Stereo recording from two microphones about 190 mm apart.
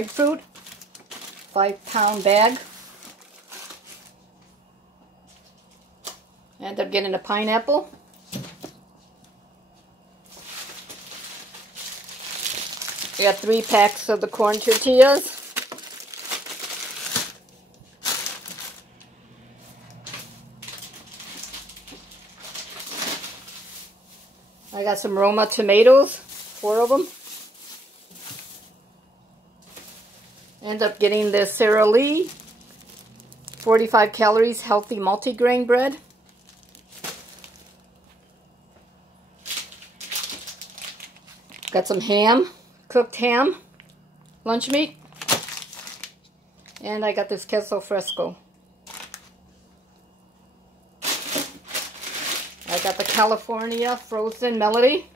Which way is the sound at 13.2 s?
10° right (ahead or behind).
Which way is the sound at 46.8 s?
15° right (ahead or behind).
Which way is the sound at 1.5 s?
35° right (ahead or behind).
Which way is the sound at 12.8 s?
15° right (ahead or behind).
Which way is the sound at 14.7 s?
10° right (ahead or behind).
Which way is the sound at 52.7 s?
15° right (ahead or behind).